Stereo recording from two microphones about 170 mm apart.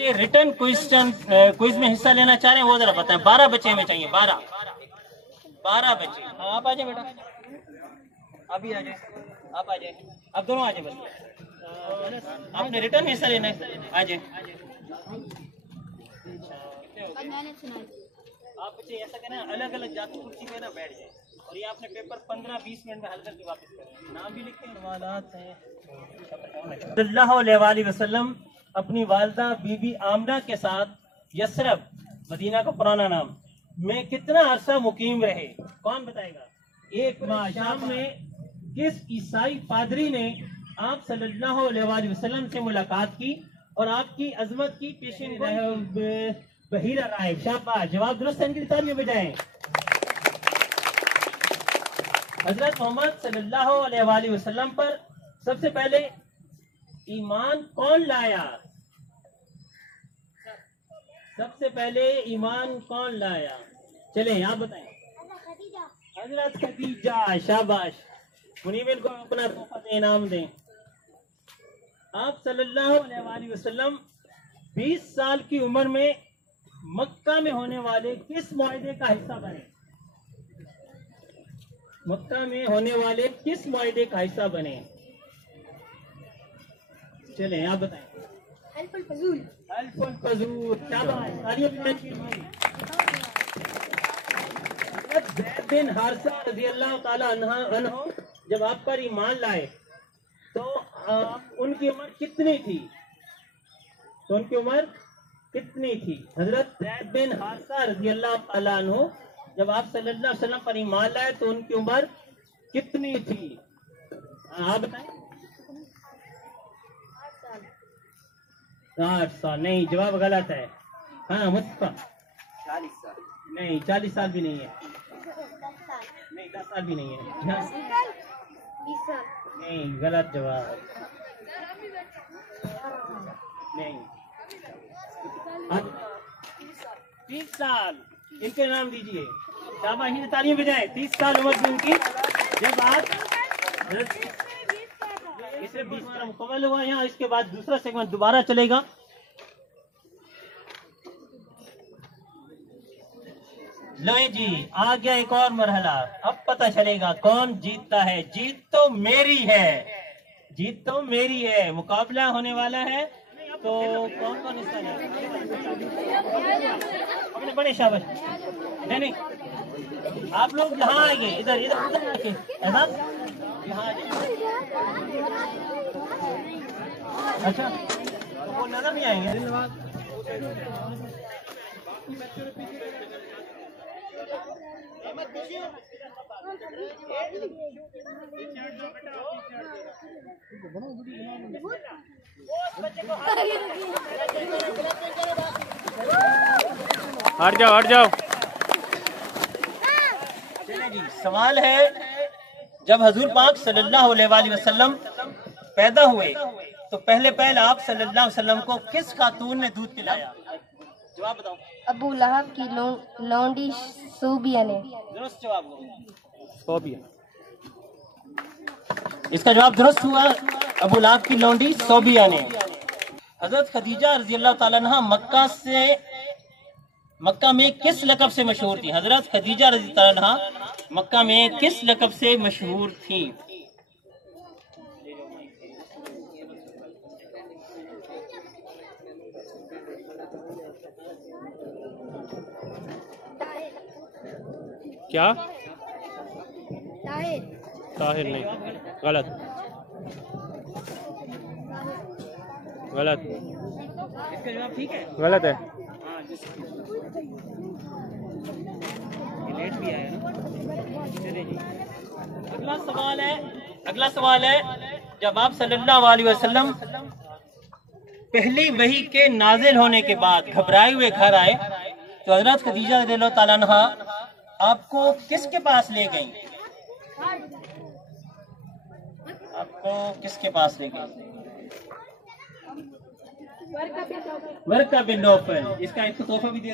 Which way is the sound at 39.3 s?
80° left.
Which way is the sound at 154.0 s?
25° right (ahead or behind).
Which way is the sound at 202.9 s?
25° right (ahead or behind).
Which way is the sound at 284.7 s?
60° left (ahead or behind).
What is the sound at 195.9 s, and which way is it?
Bird, 20° left (ahead or behind).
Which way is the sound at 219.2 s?
25° right (ahead or behind).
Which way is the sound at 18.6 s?
10° right (ahead or behind).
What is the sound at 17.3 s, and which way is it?
Speech, 30° left (ahead or behind).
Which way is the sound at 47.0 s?
15° right (ahead or behind).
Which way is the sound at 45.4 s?
60° left (ahead or behind).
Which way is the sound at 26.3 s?
15° right (ahead or behind).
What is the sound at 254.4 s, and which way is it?
Speech, 65° right (ahead or behind).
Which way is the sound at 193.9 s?
30° left (ahead or behind).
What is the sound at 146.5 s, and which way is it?
A man's voice, 60° left (ahead or behind).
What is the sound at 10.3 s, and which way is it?
Speech, 35° right (ahead or behind).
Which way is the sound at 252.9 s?
45° left (ahead or behind).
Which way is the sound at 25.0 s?
35° right (ahead or behind).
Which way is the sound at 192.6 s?
15° left (ahead or behind).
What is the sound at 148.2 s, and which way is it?
A man's voice, 25° right (ahead or behind).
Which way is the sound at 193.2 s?
30° right (ahead or behind).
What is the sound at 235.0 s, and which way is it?
Music, 65° right (ahead or behind).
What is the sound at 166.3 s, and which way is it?
Speech, 50° left (ahead or behind).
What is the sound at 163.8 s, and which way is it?
Speech, 60° right (ahead or behind).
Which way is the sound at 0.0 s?
35° right (ahead or behind).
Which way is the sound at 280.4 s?
20° right (ahead or behind).